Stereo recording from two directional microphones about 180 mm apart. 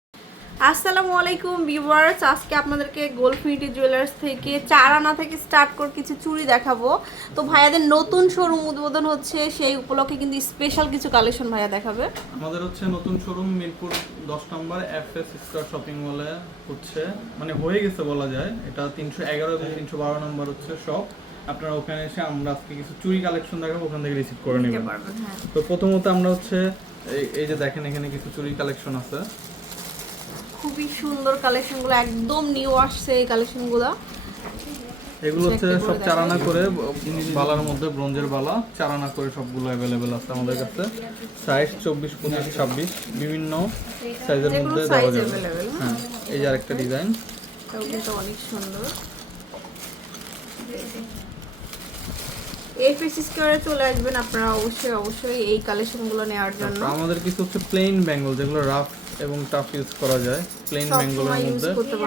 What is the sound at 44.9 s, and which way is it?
Speech, 15° right (ahead or behind).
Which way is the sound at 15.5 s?
10° right (ahead or behind).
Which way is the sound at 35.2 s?
20° right (ahead or behind).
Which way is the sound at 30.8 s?
10° right (ahead or behind).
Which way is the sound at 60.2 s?
5° right (ahead or behind).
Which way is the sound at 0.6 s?
10° right (ahead or behind).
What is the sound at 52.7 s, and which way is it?
Speech, 15° right (ahead or behind).